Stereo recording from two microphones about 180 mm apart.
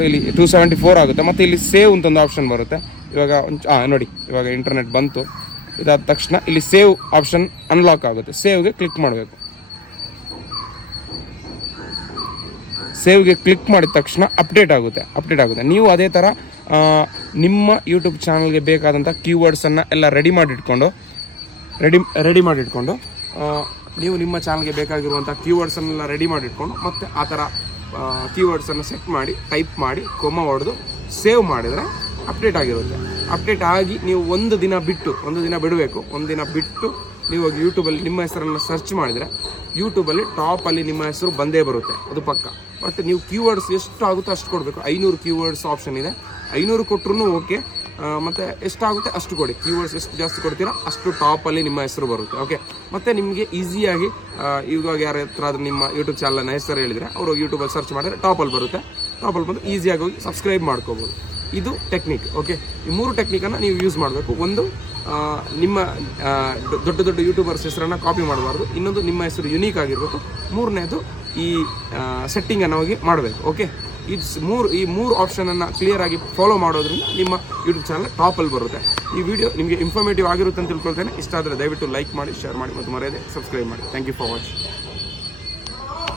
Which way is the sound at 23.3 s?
Centre (ahead or behind).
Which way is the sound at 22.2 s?
35° left (ahead or behind).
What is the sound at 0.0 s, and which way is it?
Speech, 60° left (ahead or behind).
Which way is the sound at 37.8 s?
5° left (ahead or behind).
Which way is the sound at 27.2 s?
15° left (ahead or behind).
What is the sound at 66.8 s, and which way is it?
Speech, 15° left (ahead or behind).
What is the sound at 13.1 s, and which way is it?
Speech, 55° left (ahead or behind).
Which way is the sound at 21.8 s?
55° left (ahead or behind).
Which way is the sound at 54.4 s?
Centre (ahead or behind).